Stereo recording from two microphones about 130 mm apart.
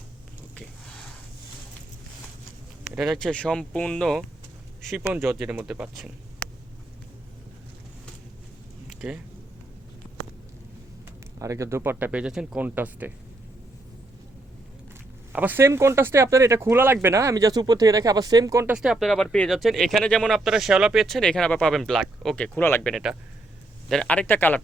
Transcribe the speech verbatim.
ওকে, এটা হচ্ছে সম্পূর্ণ শিপন জর্জেটের মধ্যে পাচ্ছেন। ওকে, আরেকটা দোপাট্টা পেয়ে যাচ্ছেন কন্ট্রাস্টে। আবার সেম কন্ট্রাস্টে আপনারা, এটা খোলা লাগবে না, আমি জাস্ট উপর থেকে দেখে, আবার সেম কন্ট্রাস্টে আপনারা আবার পেয়ে যাচ্ছেন। এখানে যেমন আপনারা শ্যাওলা পেয়েছেন, এখানে আবার পাবেন ব্ল্যাক। ওকে, খোলা লাগবে না এটা। দেন আরেকটা কালার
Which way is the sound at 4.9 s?
10° right (ahead or behind).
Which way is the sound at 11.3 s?
25° right (ahead or behind).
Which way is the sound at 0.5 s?
5° left (ahead or behind).